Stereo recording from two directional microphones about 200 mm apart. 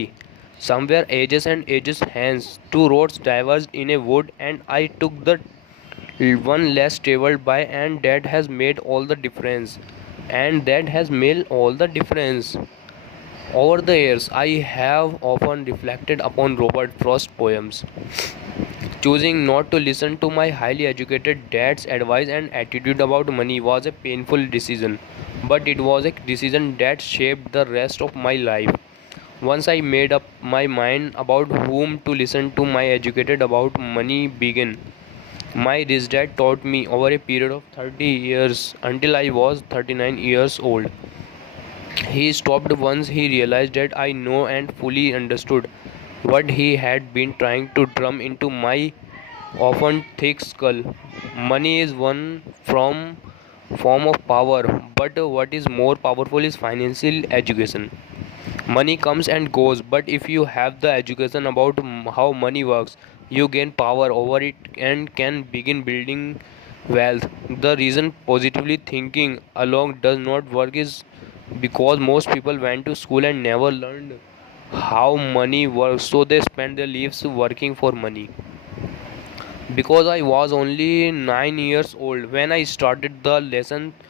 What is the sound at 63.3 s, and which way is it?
Speech, 55° left (ahead or behind).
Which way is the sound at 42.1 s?
55° left (ahead or behind).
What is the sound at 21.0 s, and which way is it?
Speech, 55° left (ahead or behind).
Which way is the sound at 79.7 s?
55° left (ahead or behind).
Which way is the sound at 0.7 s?
55° left (ahead or behind).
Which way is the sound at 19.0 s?
55° left (ahead or behind).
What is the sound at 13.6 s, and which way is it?
Speech, 55° left (ahead or behind).